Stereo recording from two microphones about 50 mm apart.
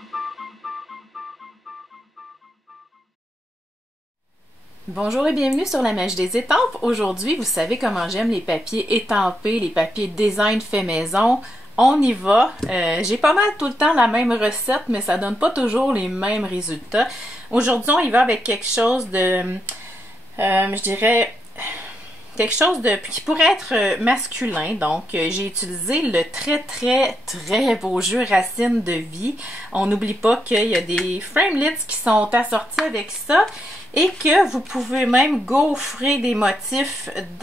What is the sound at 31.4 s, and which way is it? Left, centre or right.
Speech, right.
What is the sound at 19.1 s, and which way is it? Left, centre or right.
Speech, right.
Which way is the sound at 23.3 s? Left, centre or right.
Centre.